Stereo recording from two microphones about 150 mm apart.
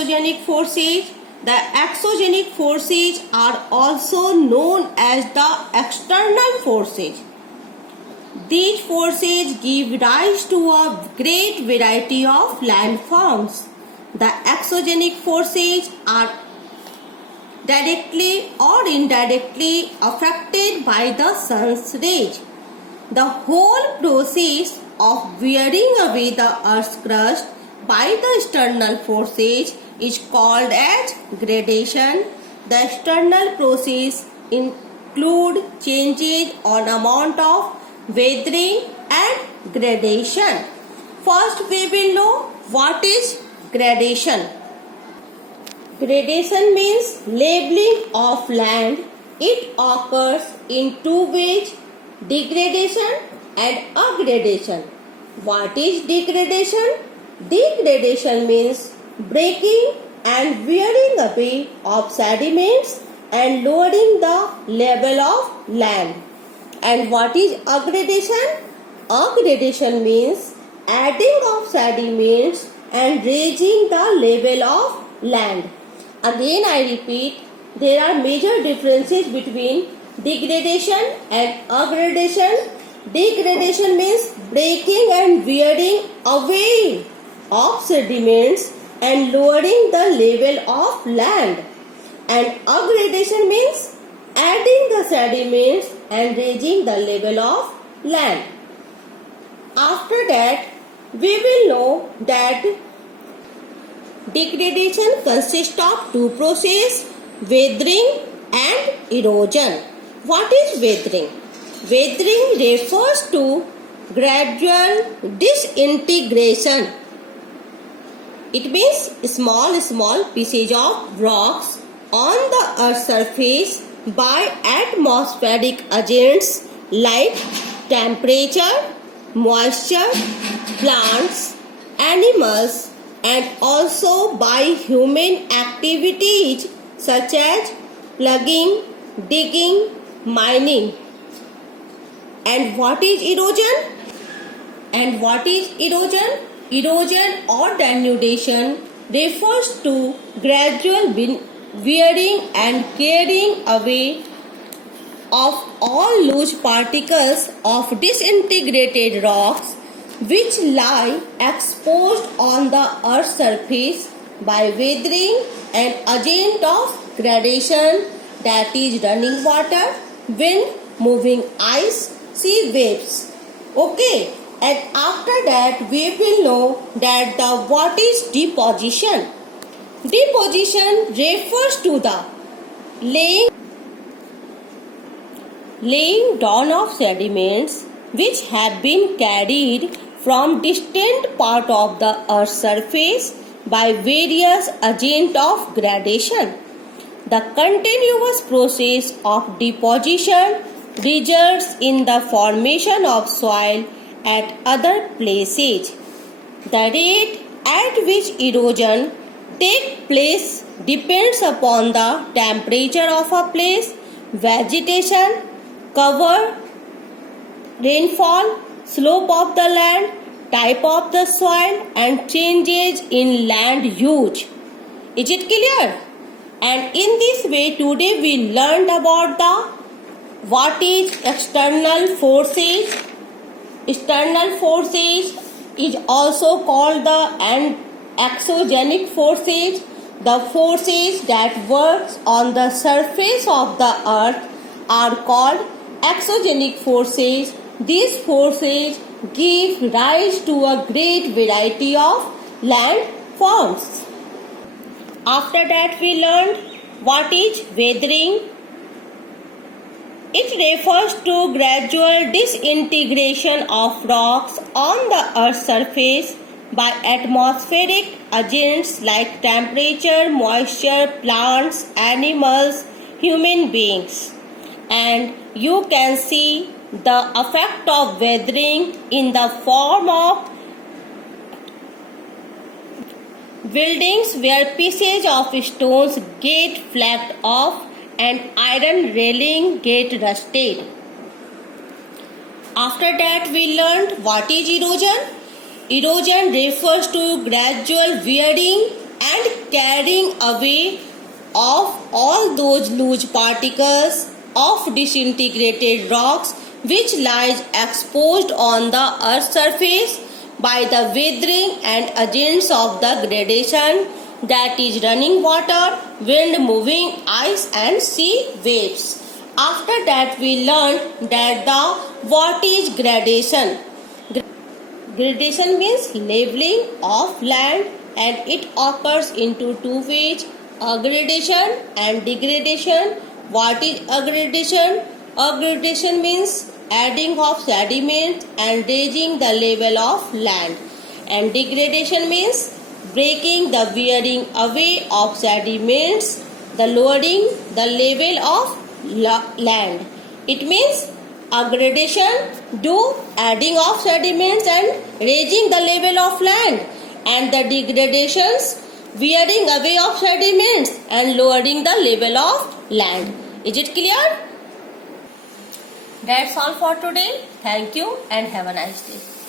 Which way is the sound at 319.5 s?
45° left (ahead or behind).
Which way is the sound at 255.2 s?
40° left (ahead or behind).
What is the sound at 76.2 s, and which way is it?
A woman's voice, 60° right (ahead or behind).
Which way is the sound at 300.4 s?
45° left (ahead or behind).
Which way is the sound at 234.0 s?
40° left (ahead or behind).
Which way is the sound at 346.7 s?
40° left (ahead or behind).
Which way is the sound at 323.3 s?
45° left (ahead or behind).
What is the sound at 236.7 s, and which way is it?
A woman's voice, 35° left (ahead or behind).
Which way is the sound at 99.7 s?
50° right (ahead or behind).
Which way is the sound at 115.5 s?
50° right (ahead or behind).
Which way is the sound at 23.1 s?
90° right.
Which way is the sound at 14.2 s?
85° right.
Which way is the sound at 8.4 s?
60° right (ahead or behind).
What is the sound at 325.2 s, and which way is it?
A woman's voice, 45° left (ahead or behind).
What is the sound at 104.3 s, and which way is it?
A woman's voice, 45° right (ahead or behind).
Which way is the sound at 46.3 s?
40° right (ahead or behind).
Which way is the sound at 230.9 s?
30° left (ahead or behind).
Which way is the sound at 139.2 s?
50° right (ahead or behind).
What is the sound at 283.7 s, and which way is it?
A woman's voice, 50° left (ahead or behind).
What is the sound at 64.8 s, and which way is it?
A woman's voice, 45° right (ahead or behind).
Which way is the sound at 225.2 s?
35° left (ahead or behind).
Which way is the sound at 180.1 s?
50° right (ahead or behind).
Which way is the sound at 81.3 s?
50° right (ahead or behind).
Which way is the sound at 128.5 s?
50° right (ahead or behind).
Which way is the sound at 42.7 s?
55° right (ahead or behind).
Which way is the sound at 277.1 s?
45° left (ahead or behind).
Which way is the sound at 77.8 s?
55° right (ahead or behind).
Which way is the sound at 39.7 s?
60° right (ahead or behind).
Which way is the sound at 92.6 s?
50° right (ahead or behind).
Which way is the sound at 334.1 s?
40° left (ahead or behind).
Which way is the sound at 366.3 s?
10° left (ahead or behind).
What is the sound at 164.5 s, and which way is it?
A woman's voice, 50° right (ahead or behind).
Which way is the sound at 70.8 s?
55° right (ahead or behind).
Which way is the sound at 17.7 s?
85° right.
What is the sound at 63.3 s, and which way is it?
A woman's voice, 50° right (ahead or behind).